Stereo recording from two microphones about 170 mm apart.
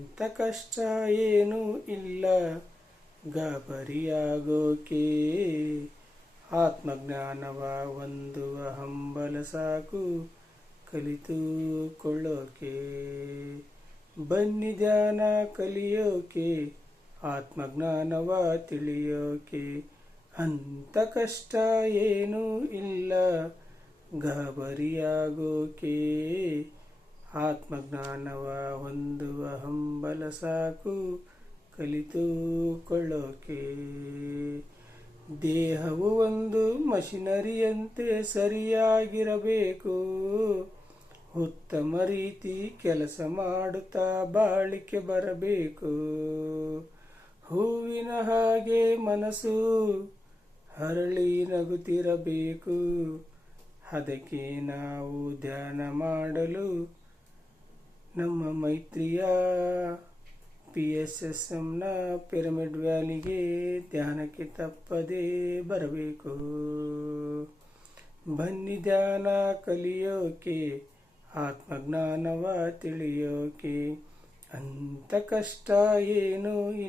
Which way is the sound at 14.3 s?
10° right (ahead or behind).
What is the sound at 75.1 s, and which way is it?
Speech, 10° right (ahead or behind).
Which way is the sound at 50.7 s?
15° right (ahead or behind).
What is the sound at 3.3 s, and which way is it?
Music, 5° right (ahead or behind).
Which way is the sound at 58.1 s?
15° right (ahead or behind).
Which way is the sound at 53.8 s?
10° right (ahead or behind).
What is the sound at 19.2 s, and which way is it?
Speech, 15° right (ahead or behind).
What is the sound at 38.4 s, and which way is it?
Speech, 10° right (ahead or behind).